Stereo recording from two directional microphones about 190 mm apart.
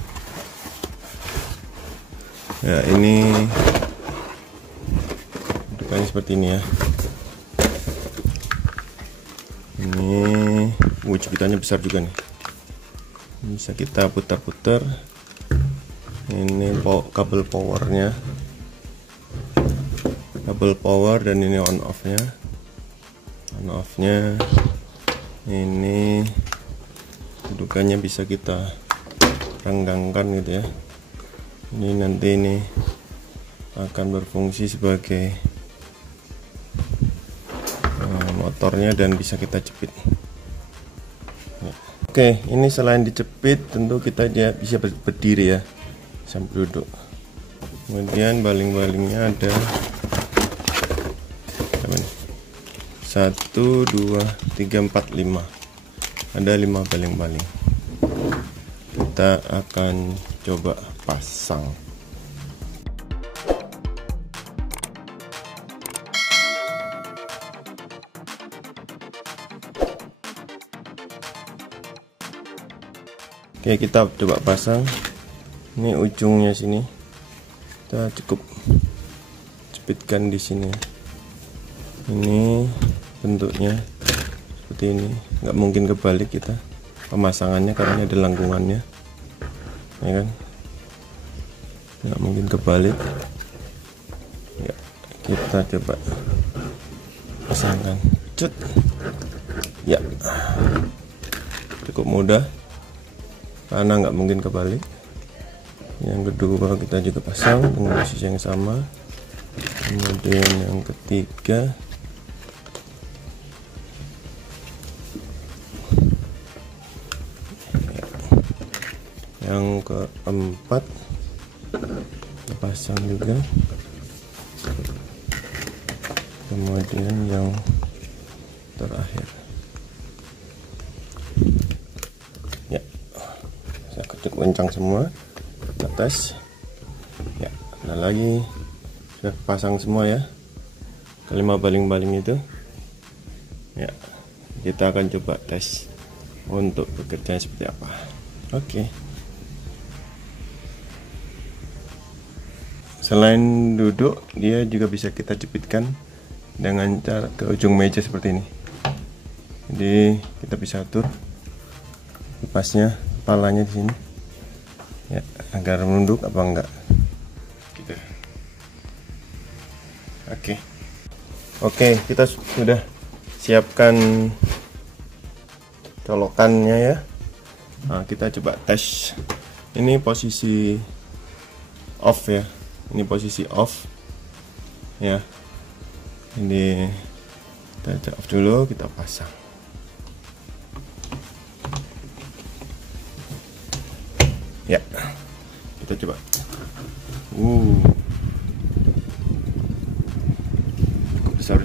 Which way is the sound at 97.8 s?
30° right (ahead or behind).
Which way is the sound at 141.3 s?
30° right (ahead or behind).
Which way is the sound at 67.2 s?
Centre (ahead or behind).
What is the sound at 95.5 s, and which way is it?
Speech, 15° right (ahead or behind).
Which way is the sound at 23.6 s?
40° right (ahead or behind).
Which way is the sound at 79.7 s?
30° right (ahead or behind).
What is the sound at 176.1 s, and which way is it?
Speech, 20° right (ahead or behind).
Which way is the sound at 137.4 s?
25° right (ahead or behind).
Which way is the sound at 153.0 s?
10° right (ahead or behind).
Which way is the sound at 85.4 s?
30° right (ahead or behind).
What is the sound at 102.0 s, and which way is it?
Speech, 35° right (ahead or behind).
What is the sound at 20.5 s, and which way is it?
Speech, 40° right (ahead or behind).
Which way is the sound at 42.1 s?
25° right (ahead or behind).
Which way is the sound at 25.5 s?
50° right (ahead or behind).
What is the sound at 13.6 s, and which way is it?
Speech, 45° right (ahead or behind).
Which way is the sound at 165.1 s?
5° left (ahead or behind).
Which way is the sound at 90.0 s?
25° right (ahead or behind).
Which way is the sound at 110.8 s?
30° right (ahead or behind).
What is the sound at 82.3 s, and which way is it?
Speech, 30° right (ahead or behind).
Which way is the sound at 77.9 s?
25° right (ahead or behind).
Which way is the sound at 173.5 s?
10° right (ahead or behind).